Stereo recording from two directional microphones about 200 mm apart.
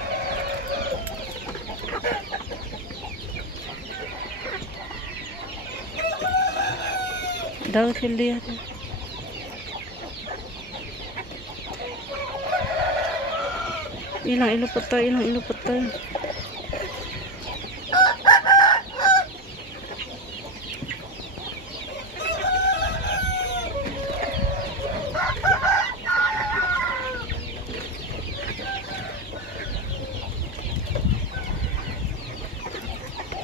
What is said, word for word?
Daw sila yan. Ilang ilupot tayo, ilang ilupot tayo.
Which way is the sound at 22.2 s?
60° left (ahead or behind).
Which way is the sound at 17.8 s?
20° left (ahead or behind).